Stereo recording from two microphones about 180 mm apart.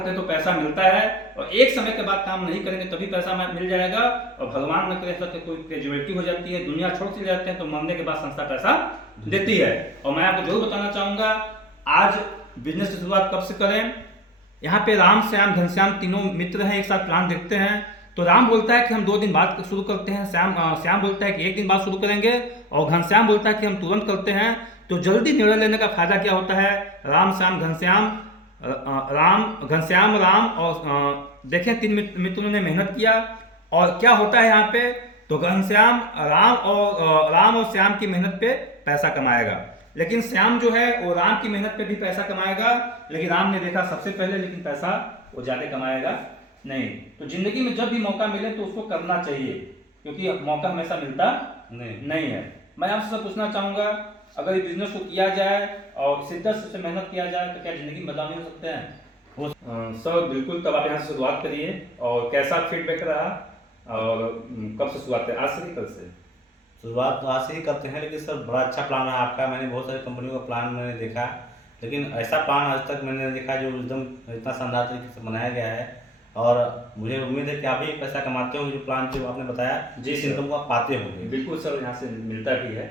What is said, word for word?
तो पैसा मिलता है, और एक समय के बाद काम नहीं करेंगे तभी पैसा मिल जाएगा, और भगवान न करे तो कोई ग्रेजुएटी हो जाती है, दुनिया छोड़ चले जाते हैं, तो मरने के बाद संस्था पैसा देती है। और मैं आपको जरूर बताना चाहूँगा, आज बिजनेस की शुरुआत कब से करें। यहाँ पे राम, श्याम, घनश्याम तीनों मित्र हैं, एक साथ प्लान देखते हैं। तो राम बोलता है कि हम दो दिन बाद शुरू करते हैं, श्याम श्याम बोलता है कि एक दिन बाद शुरू करेंगे, और घनश्याम बोलता है कि हम तुरंत करते हैं। तो जल्दी निर्णय लेने का फायदा क्या होता है, राम, श्याम, घनश्याम, राम, घनश्याम, राम, और देखें तीन मित्रों ने मेहनत किया, और क्या होता है यहाँ पे, तो घनश्याम, राम और राम और श्याम की मेहनत पे पैसा कमाएगा, लेकिन श्याम जो है वो राम की मेहनत पे भी पैसा कमाएगा, लेकिन राम ने देखा सबसे पहले, लेकिन पैसा वो ज्यादा कमाएगा नहीं। तो जिंदगी में जब भी मौका मिले तो उसको करना चाहिए, क्योंकि मौका हमेशा मिलता नहीं, नहीं है। मैं आपसे पूछना चाहूंगा, अगर ये बिजनेस को किया जाए और शिद्दत से मेहनत किया जाए तो क्या जिंदगी में बदलाव नहीं हो सकते हैं? वो सर बिल्कुल। तब आप यहाँ से शुरुआत करिए, और कैसा फीडबैक रहा, और कब से शुरुआत है? आज से ही, कल से शुरुआत? तो आज से ही करते हैं, लेकिन सर बड़ा अच्छा प्लान है आपका। मैंने बहुत सारी कंपनियों का प्लान मैंने देखा, लेकिन ऐसा प्लान आज तक मैंने देखा जो एकदम इतना शानदार तरीके से बनाया गया है, और मुझे उम्मीद है कि आप भी पैसा कमाते होंगे, जो प्लान जो आपने बताया जिस इनकम को आप पाते होंगे। बिल्कुल सर, यहाँ से मिलता भी है।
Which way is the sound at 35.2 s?
90° left.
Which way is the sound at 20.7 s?
90° left.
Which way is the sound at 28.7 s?
90° left.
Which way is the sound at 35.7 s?
45° left (ahead or behind).